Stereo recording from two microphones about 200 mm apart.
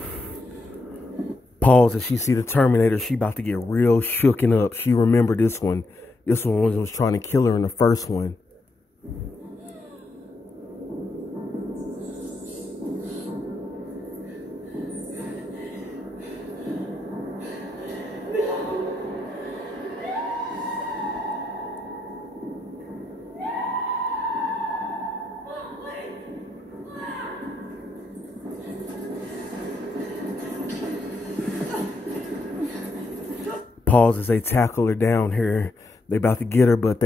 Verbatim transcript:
Pause as she see the Terminator. She about to get real shooken up. She remembered this one. This one was, was trying to kill her in the first one. Pause as they tackle her down here. They about to get her, but they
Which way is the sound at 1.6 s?
5° left (ahead or behind).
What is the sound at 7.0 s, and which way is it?
Speech, 15° left (ahead or behind).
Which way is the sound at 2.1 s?
15° left (ahead or behind).